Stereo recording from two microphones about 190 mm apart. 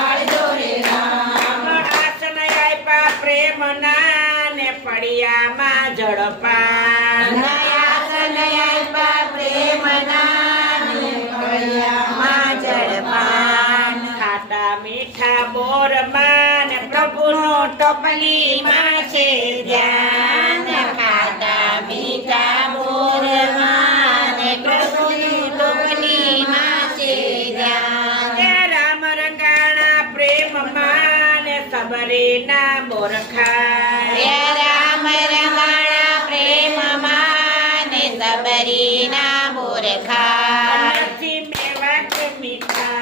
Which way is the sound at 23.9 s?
35° right (ahead or behind).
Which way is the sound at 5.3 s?
65° right (ahead or behind).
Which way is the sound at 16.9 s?
15° right (ahead or behind).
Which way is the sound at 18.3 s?
35° right (ahead or behind).